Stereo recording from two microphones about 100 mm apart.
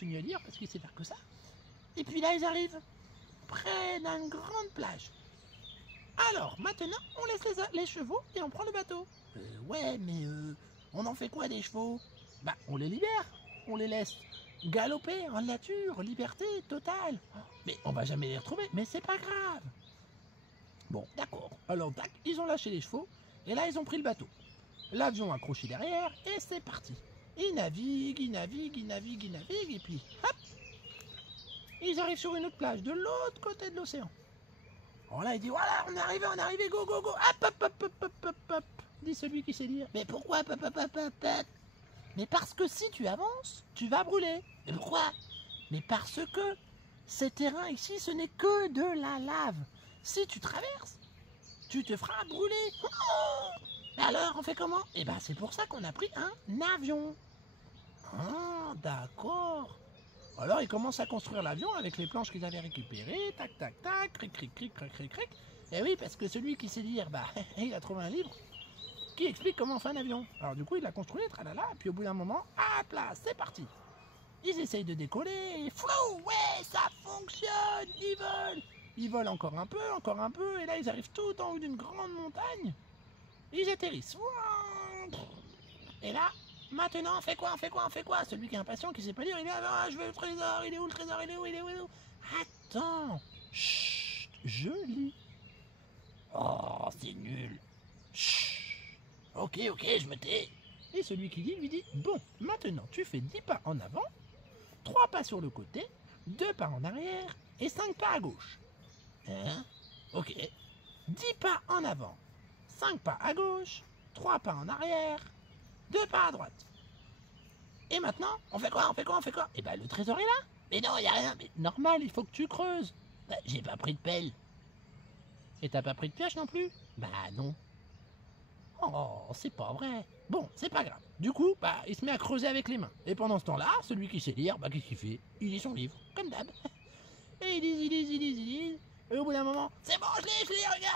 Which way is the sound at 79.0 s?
75° right (ahead or behind).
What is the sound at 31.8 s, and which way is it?
Speech, 55° right (ahead or behind).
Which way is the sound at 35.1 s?
45° right (ahead or behind).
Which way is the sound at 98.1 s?
90° right.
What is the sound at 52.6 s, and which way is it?
Speech, 75° right (ahead or behind).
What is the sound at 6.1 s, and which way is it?
A man's voice, 60° right (ahead or behind).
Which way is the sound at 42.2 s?
55° right (ahead or behind).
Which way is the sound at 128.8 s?
70° right (ahead or behind).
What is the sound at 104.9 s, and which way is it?
Speech, 75° right (ahead or behind).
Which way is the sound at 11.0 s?
60° right (ahead or behind).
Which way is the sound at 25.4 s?
55° right (ahead or behind).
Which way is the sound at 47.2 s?
55° right (ahead or behind).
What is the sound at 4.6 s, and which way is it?
Speech, 55° right (ahead or behind).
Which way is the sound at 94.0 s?
80° right.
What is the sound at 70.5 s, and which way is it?
Speech, 55° right (ahead or behind).